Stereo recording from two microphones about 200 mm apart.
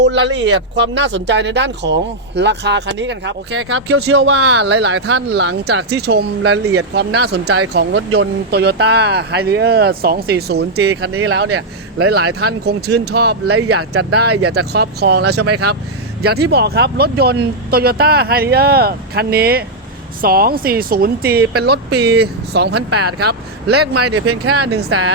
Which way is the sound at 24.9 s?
90° right.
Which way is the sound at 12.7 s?
55° right (ahead or behind).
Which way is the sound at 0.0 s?
60° right (ahead or behind).